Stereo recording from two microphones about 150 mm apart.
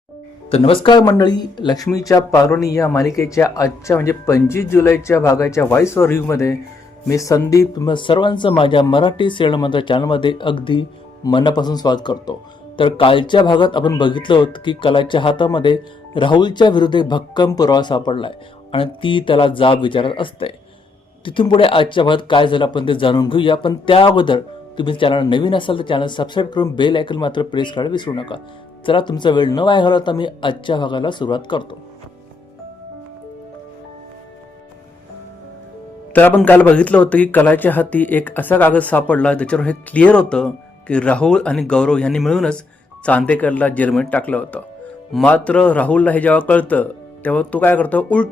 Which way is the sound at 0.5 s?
40° left (ahead or behind).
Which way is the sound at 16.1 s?
35° left (ahead or behind).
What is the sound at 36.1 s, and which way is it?
Speech, 10° left (ahead or behind).